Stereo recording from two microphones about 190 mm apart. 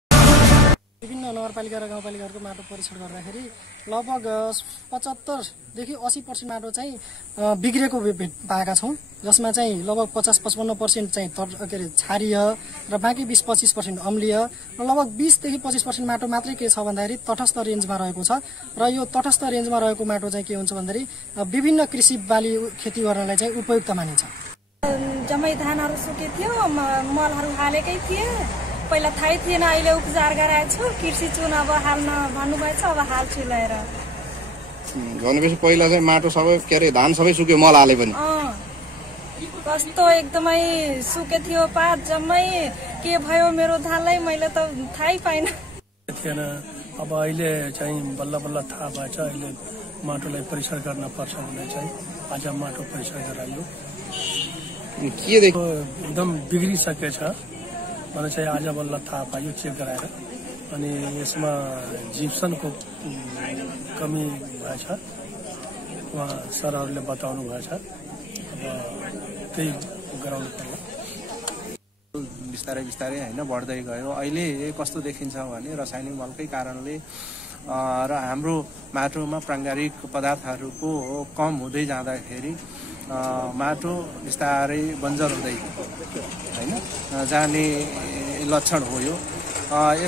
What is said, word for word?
विभिन्न नगरपालिका र गाउँपालिकाहरूको माटो परीक्षण गर्दाखेरि लगभग पचहत्तरदेखि अस्सी पर्सेन्ट माटो चाहिँ बिग्रेको पाएका छौँ, जसमा चाहिँ लगभग पचास पचपन्न पर्सेन्ट चाहिँ तर के अरे क्षारीय र बाँकी बिस पच्चिस पर्सेन्ट अम्लीय र लगभग बिसदेखि पच्चिस पर्सेन्ट माटो मात्रै के छ भन्दाखेरि तटस्थ रेन्जमा रहेको छ। र यो तटस्थ रेन्जमा रहेको माटो चाहिँ के हुन्छ भन्दाखेरि विभिन्न कृषि बाली खेती गर्नलाई चाहिँ उपयुक्त मानिन्छ। जम्मै धानहरू सुके थियो, मलहरू हालेकै थिए, पहिला थाहै थिएन, अहिले उपचार गराएछु। कृषि चुन अब हाल्न भन्नुभएछ, अब हाल्छु लिएर। भनेपछि पहिला चाहिँ माटो सबै के अरे धान सबै सुक्यो मल हाले पनि कस्तो एकदमै सुके थियो पात जम्मै। के भयो मेरो धानलाई मैले त थाहै पाइन थिएन। अब अहिले चाहिँ बल्ल बल्ल थाहा भएछ, अहिले माटोलाई परीक्षण गर्न पर्छ भने चाहिँ आज माटो परीक्षण गराइयो। के देखो एकदम बिग्रिसकेछ भने चाहिँ आज बल्ल थाहा पाइयो चेक गराएर। अनि यसमा जिप्सनको कमी भएछ, उहाँ सरहरूले बताउनु भएछ। अब त्यही गराउनु पर्यो। बिस्तारै बिस्तारै होइन बढ्दै गयो। अहिले कस्तो देखिन्छ भने रासायनिक मलकै कारणले र हाम्रो माटोमा प्राङ्गारिक पदार्थहरूको कम हुँदै जाँदाखेरि माटो बिस्तारै बन्जर हुँदै होइन जाने लक्षण हो यो।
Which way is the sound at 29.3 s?
5° right (ahead or behind).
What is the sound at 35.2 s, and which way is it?
Speech, 45° right (ahead or behind).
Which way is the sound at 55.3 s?
50° right (ahead or behind).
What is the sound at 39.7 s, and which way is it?
Speech, 5° right (ahead or behind).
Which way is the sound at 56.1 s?
10° right (ahead or behind).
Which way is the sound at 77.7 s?
5° right (ahead or behind).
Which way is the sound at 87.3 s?
5° right (ahead or behind).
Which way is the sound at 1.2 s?
Centre (ahead or behind).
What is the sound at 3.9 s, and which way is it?
Speech, 5° right (ahead or behind).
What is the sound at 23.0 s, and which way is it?
Speech, 5° right (ahead or behind).